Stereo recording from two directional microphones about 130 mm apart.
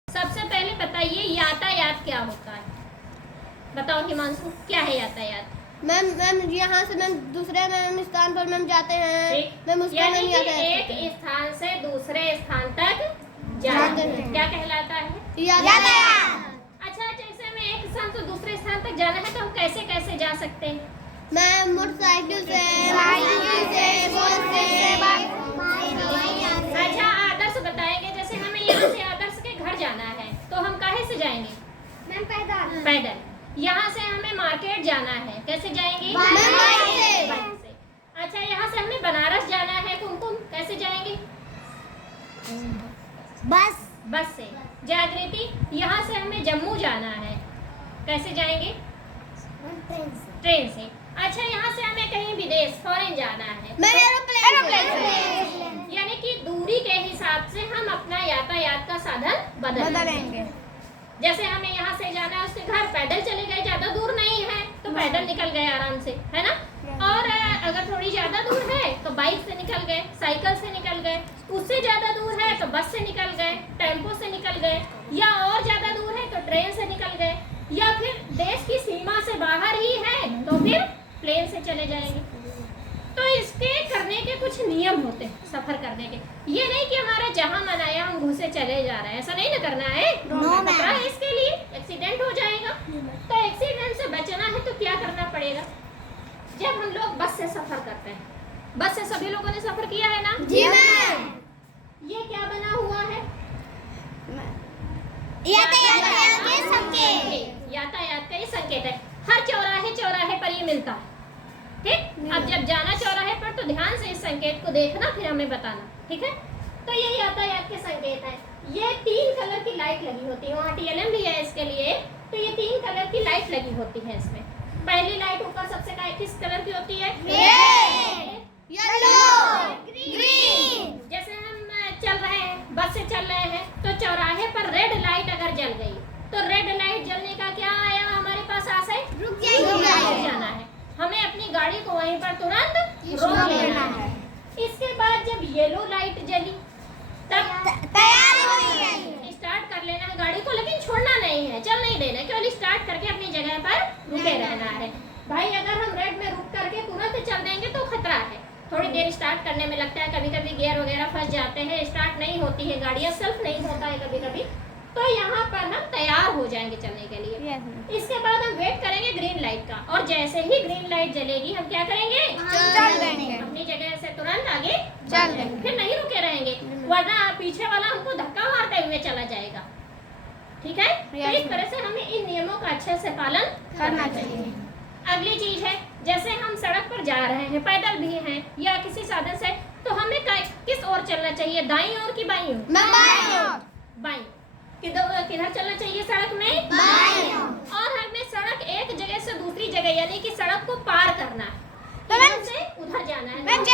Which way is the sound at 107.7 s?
5° left (ahead or behind).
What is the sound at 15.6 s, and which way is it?
A woman's voice, centre (ahead or behind).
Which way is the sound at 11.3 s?
10° left (ahead or behind).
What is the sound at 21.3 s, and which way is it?
A woman's voice, 70° left (ahead or behind).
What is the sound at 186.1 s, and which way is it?
A woman's voice, 10° left (ahead or behind).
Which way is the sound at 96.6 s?
Centre (ahead or behind).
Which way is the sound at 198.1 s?
Centre (ahead or behind).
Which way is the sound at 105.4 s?
55° right (ahead or behind).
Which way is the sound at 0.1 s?
5° left (ahead or behind).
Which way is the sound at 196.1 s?
10° left (ahead or behind).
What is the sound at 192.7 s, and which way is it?
A child's voice, 75° left (ahead or behind).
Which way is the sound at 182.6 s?
10° left (ahead or behind).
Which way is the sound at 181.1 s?
5° left (ahead or behind).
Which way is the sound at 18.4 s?
5° left (ahead or behind).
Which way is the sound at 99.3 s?
Centre (ahead or behind).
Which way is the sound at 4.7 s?
5° left (ahead or behind).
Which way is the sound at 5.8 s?
65° left (ahead or behind).